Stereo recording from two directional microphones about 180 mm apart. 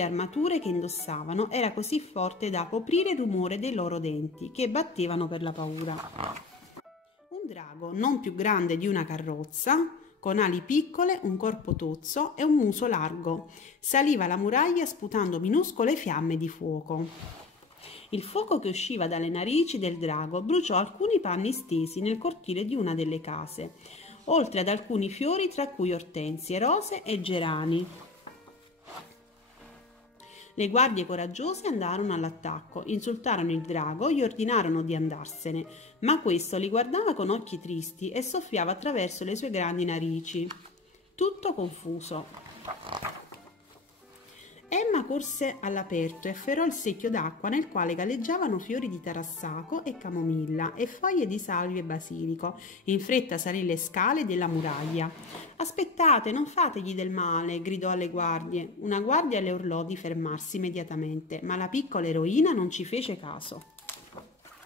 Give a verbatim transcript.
armature che indossavano era così forte da coprire il rumore dei loro denti, che battevano per la paura. Un drago non più grande di una carrozza, con ali piccole, un corpo tozzo e un muso largo, saliva la muraglia sputando minuscole fiamme di fuoco. Il fuoco che usciva dalle narici del drago bruciò alcuni panni stesi nel cortile di una delle case, oltre ad alcuni fiori tra cui ortensie, rose e gerani. Le guardie coraggiose andarono all'attacco, insultarono il drago, gli ordinarono di andarsene, ma questo li guardava con occhi tristi e soffiava attraverso le sue grandi narici, tutto confuso. Emma corse all'aperto e afferrò il secchio d'acqua nel quale galleggiavano fiori di tarassaco e camomilla e foglie di salvia e basilico. In fretta salì le scale della muraglia. «Aspettate, non fategli del male!» gridò alle guardie. Una guardia le urlò di fermarsi immediatamente, ma la piccola eroina non ci fece caso.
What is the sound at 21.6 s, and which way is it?
Speech, 35° left (ahead or behind).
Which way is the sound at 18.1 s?
35° left (ahead or behind).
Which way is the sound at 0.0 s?
35° left (ahead or behind).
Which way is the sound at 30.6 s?
40° left (ahead or behind).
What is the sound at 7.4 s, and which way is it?
Speech, 45° left (ahead or behind).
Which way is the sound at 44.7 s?
40° left (ahead or behind).